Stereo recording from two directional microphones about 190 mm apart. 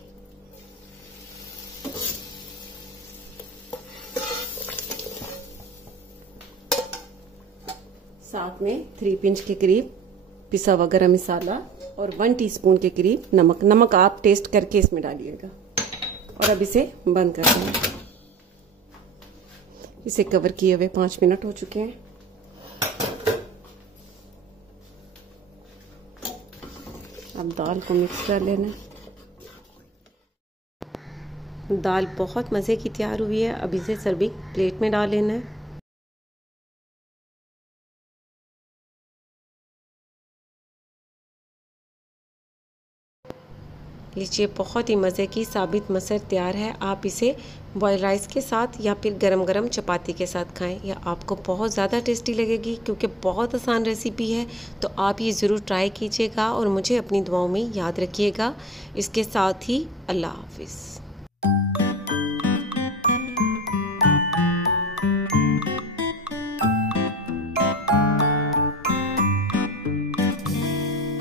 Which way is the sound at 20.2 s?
45° right (ahead or behind).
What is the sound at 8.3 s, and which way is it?
A woman's voice, 40° right (ahead or behind).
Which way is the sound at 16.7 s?
40° right (ahead or behind).